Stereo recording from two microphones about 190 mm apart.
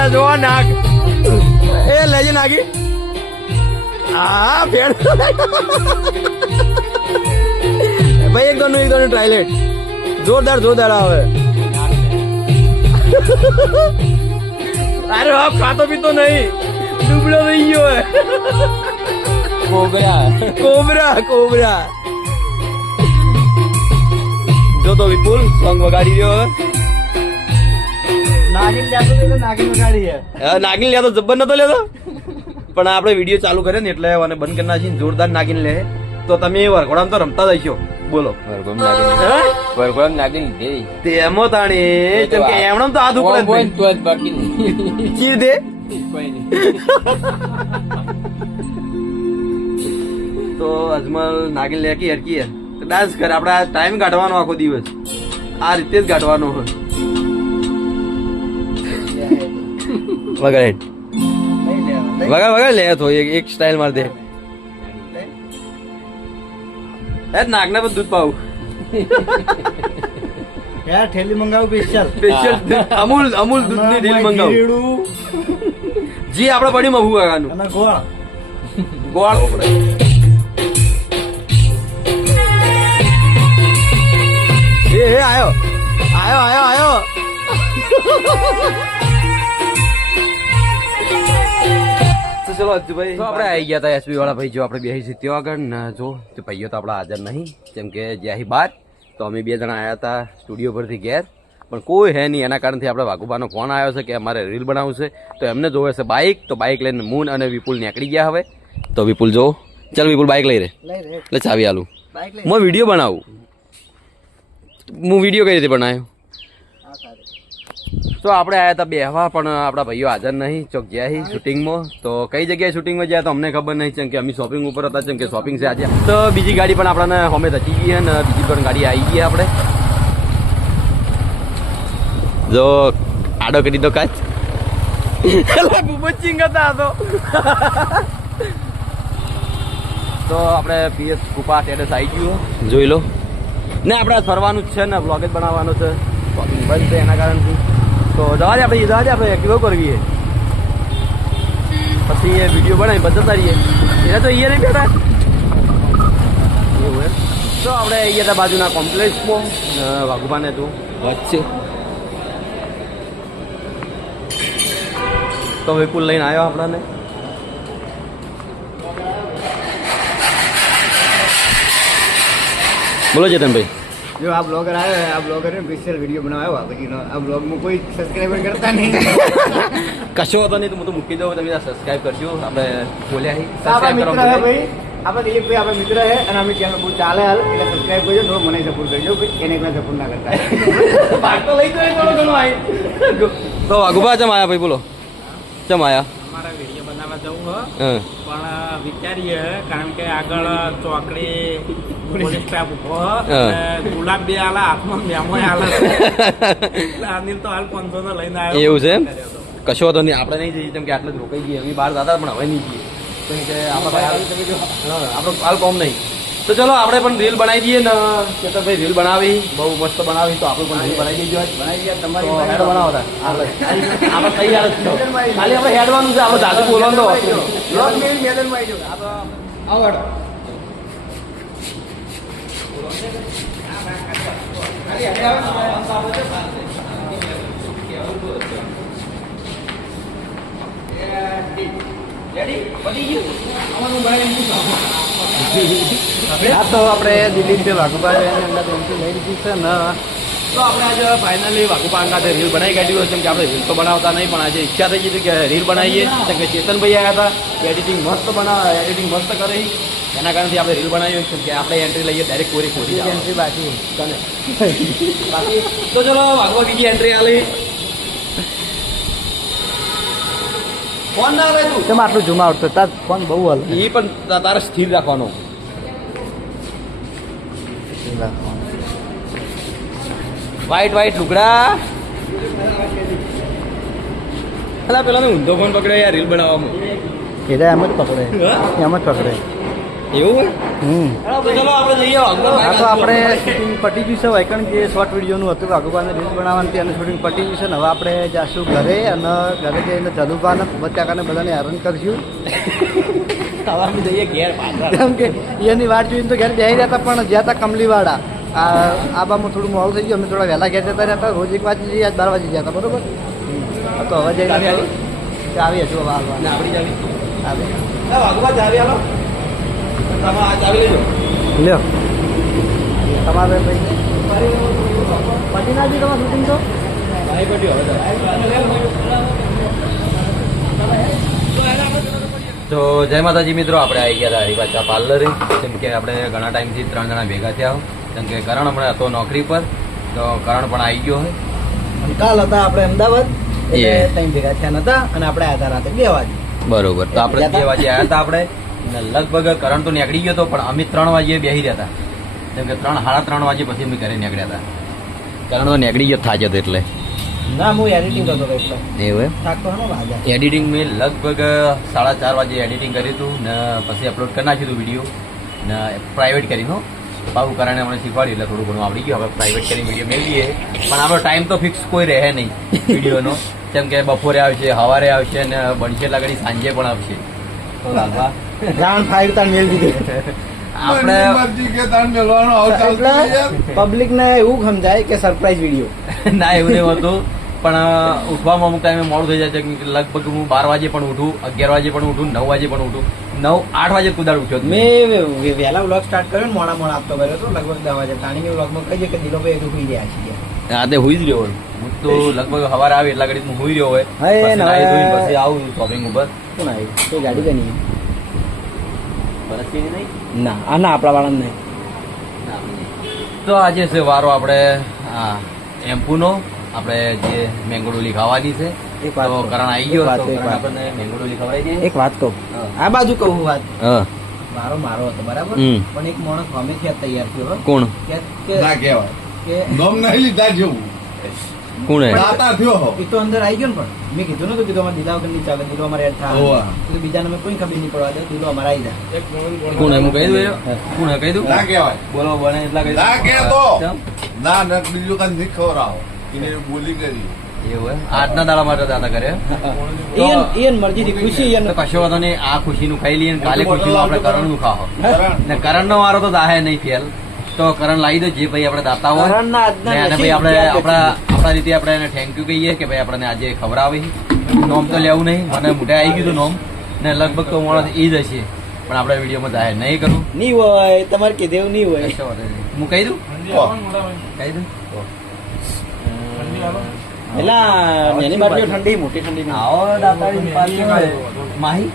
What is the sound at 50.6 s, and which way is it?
A man's voice, 10° right (ahead or behind).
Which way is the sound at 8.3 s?
15° left (ahead or behind).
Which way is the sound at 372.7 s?
25° right (ahead or behind).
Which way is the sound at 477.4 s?
40° right (ahead or behind).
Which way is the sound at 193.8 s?
5° left (ahead or behind).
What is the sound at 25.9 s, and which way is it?
A man's voice, centre (ahead or behind).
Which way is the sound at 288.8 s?
10° left (ahead or behind).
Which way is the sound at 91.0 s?
30° left (ahead or behind).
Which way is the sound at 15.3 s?
Centre (ahead or behind).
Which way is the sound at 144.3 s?
5° right (ahead or behind).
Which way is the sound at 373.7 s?
5° right (ahead or behind).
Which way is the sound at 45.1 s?
15° left (ahead or behind).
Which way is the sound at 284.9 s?
25° left (ahead or behind).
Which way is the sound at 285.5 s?
50° left (ahead or behind).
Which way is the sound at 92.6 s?
10° right (ahead or behind).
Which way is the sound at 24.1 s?
30° right (ahead or behind).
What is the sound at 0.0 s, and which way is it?
Music, 5° right (ahead or behind).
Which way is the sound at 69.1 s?
5° right (ahead or behind).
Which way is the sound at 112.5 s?
15° right (ahead or behind).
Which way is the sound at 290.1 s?
40° left (ahead or behind).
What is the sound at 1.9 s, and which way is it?
Speech, 15° left (ahead or behind).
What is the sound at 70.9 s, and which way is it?
A man's voice, 55° left (ahead or behind).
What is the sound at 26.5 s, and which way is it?
Music, 60° right (ahead or behind).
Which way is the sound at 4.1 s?
15° left (ahead or behind).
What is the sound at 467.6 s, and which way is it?
Speech, 5° right (ahead or behind).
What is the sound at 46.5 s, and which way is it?
A man's voice, 10° left (ahead or behind).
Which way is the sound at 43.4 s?
30° right (ahead or behind).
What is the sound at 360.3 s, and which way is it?
Speech, 35° right (ahead or behind).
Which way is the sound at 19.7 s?
25° right (ahead or behind).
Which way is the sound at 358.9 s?
10° left (ahead or behind).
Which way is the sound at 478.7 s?
15° right (ahead or behind).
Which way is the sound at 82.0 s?
30° left (ahead or behind).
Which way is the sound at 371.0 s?
10° right (ahead or behind).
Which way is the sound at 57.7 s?
30° left (ahead or behind).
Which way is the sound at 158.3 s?
10° right (ahead or behind).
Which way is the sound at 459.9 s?
5° right (ahead or behind).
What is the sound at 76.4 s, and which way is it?
A man's voice, centre (ahead or behind).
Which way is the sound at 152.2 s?
10° right (ahead or behind).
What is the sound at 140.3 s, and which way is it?
Speech, 10° right (ahead or behind).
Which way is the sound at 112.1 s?
25° right (ahead or behind).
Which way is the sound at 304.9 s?
Centre (ahead or behind).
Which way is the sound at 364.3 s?
10° right (ahead or behind).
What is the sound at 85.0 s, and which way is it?
Speech, 15° left (ahead or behind).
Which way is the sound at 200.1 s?
5° left (ahead or behind).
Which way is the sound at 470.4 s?
35° right (ahead or behind).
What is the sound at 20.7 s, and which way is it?
Speech, 10° left (ahead or behind).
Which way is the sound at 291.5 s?
35° left (ahead or behind).